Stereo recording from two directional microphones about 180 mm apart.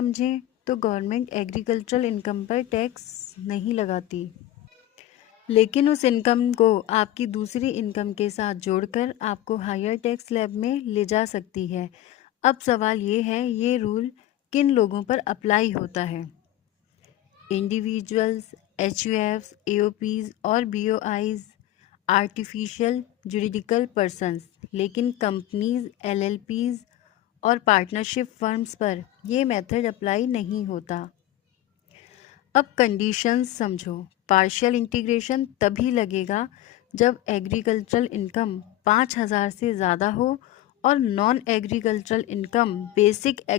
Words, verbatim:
समझें तो government agricultural income पर टैक्स नहीं लगाती, लेकिन उस इनकम को आपकी दूसरी इनकम के साथ जोड़कर आपको हायर टैक्स स्लैब में ले जा सकती है। अब सवाल ये है, ये रूल किन लोगों पर अप्लाई होता है? इंडिविजुअल्स, एच यू एफ्स, ए ओ पीज़ और B O eyes, artificial juridical persons. लेकिन कंपनीज, एल एल पीज़ और पार्टनरशिप फर्म्स पर यह मेथड अप्लाई नहीं होता। अब कंडीशंस समझो। पार्शियल इंटीग्रेशन तभी लगेगा जब एग्रीकल्चरल इनकम पाँच हज़ार से ज़्यादा हो और नॉन एग्रीकल्चरल इनकम बेसिक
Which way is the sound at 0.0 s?
40° left (ahead or behind).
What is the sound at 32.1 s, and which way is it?
A woman's voice, 40° left (ahead or behind).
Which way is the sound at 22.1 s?
40° left (ahead or behind).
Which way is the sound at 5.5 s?
35° left (ahead or behind).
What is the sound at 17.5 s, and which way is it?
A woman's voice, 35° left (ahead or behind).